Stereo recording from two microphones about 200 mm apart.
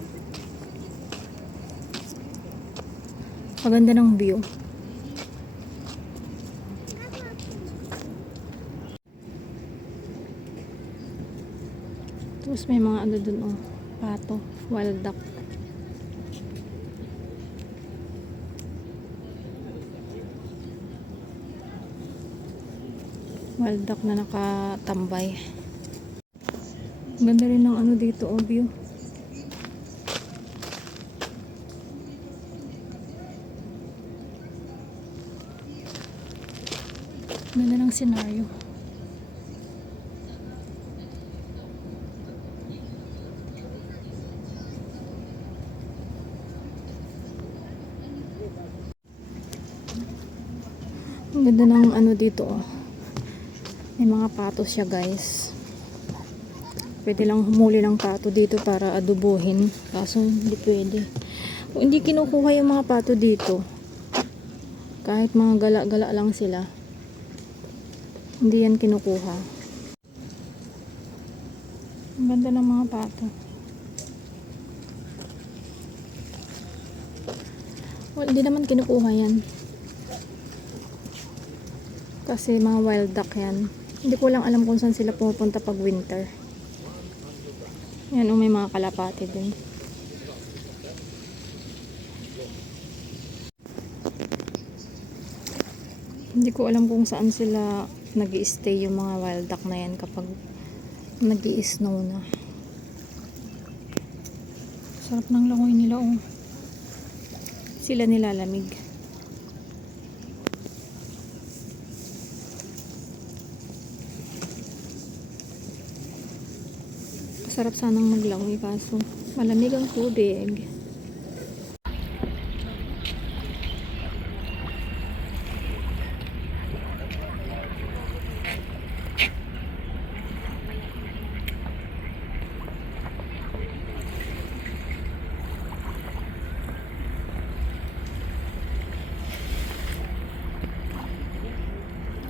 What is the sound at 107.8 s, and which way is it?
Speech, 10° left (ahead or behind).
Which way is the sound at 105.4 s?
5° left (ahead or behind).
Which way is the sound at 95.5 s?
5° right (ahead or behind).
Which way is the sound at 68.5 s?
15° left (ahead or behind).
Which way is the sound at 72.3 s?
10° left (ahead or behind).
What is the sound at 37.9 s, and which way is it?
Speech, 5° left (ahead or behind).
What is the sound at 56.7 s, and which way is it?
A woman's voice, 10° left (ahead or behind).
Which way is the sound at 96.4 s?
10° left (ahead or behind).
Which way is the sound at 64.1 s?
15° right (ahead or behind).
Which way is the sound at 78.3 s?
20° left (ahead or behind).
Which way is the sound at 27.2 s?
10° left (ahead or behind).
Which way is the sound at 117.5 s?
5° left (ahead or behind).